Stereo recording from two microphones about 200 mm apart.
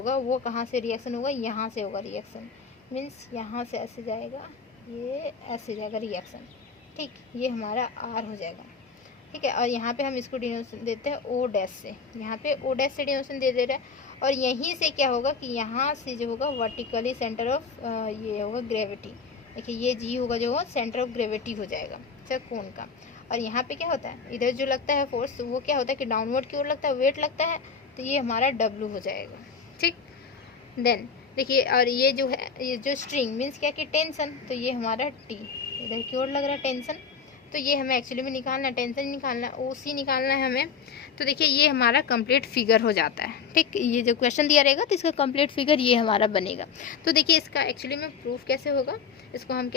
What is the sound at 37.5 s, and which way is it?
A woman's voice, 45° left (ahead or behind).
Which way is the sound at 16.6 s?
35° left (ahead or behind).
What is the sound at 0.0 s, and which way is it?
A woman's voice, 40° left (ahead or behind).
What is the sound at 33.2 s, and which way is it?
A woman's voice, 35° left (ahead or behind).